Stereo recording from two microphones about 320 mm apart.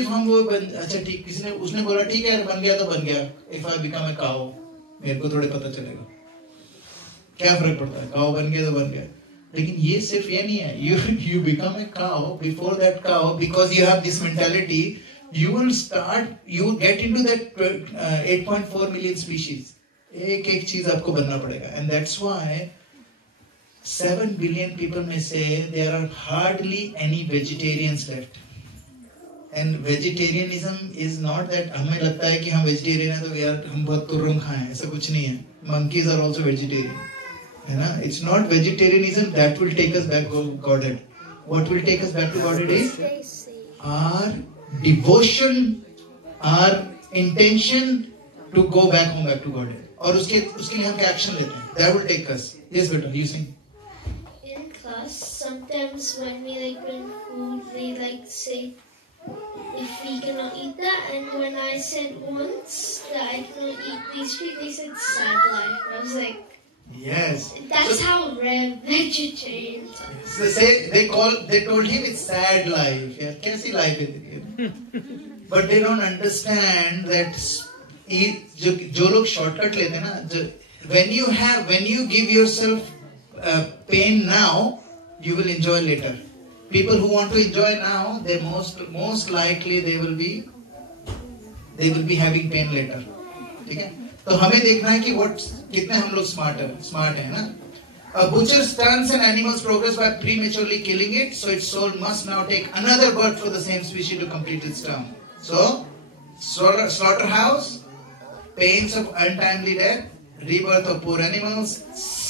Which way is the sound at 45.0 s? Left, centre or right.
Centre.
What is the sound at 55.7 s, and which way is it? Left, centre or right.
A man's voice, centre.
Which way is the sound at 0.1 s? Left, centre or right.
Centre.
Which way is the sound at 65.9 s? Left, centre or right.
Centre.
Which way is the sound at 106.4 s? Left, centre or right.
Centre.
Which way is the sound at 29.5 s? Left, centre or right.
Centre.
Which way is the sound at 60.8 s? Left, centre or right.
Centre.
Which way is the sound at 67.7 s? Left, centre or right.
Centre.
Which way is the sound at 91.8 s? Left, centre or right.
Centre.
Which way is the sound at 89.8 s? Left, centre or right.
Centre.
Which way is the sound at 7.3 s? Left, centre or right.
Centre.